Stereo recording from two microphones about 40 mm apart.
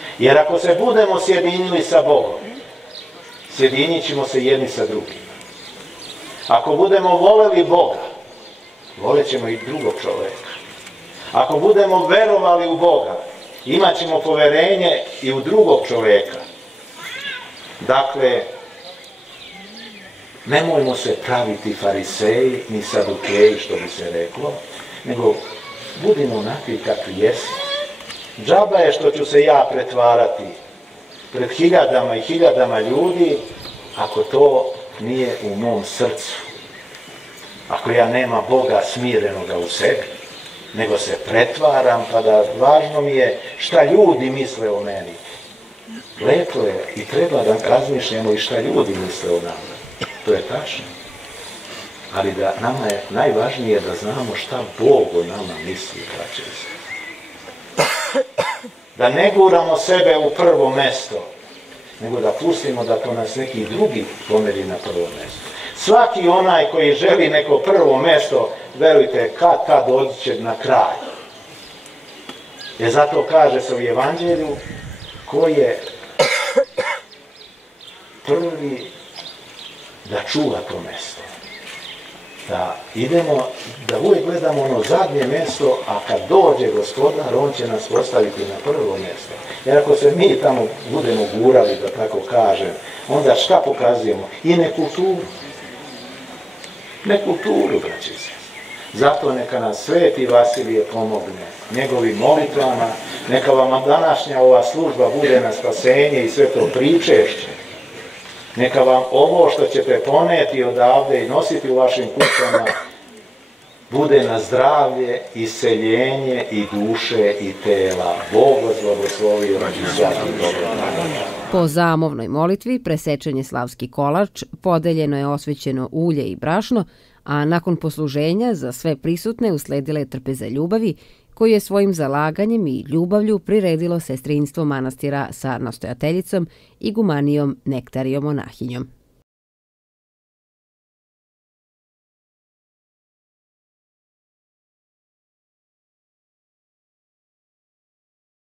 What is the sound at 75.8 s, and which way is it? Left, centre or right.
Cough, centre.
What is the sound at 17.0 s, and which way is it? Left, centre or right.
Cat, centre.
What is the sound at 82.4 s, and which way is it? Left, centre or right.
Speech, centre.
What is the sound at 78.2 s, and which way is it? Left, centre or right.
A man's voice, centre.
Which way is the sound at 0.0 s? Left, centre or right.
Centre.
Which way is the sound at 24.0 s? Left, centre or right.
Centre.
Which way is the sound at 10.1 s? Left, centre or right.
Centre.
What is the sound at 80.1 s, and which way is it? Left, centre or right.
Speech, centre.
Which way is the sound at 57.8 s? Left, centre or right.
Centre.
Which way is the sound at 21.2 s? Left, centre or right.
Centre.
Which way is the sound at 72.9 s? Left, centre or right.
Centre.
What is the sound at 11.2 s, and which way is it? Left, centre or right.
A man's voice, centre.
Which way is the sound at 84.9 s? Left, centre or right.
Centre.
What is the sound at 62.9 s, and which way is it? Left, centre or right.
Speech, centre.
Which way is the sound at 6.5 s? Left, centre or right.
Centre.